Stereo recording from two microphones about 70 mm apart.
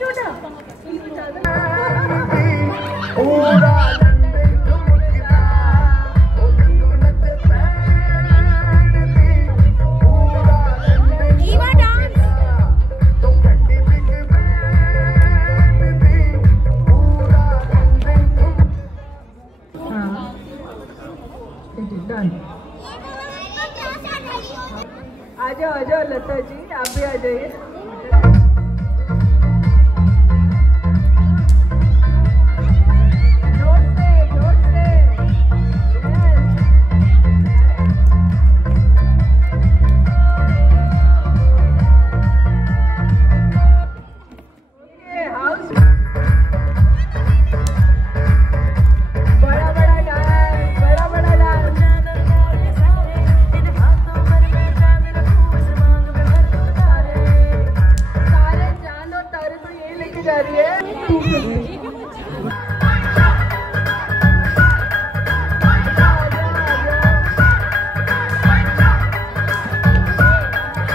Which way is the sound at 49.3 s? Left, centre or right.
Left.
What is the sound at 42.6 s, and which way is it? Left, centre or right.
Music, left.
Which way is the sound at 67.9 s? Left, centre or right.
Centre.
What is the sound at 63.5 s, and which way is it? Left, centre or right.
Music, left.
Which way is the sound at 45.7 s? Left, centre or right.
Left.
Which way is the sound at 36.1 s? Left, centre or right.
Left.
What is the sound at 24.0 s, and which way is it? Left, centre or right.
Children playing, left.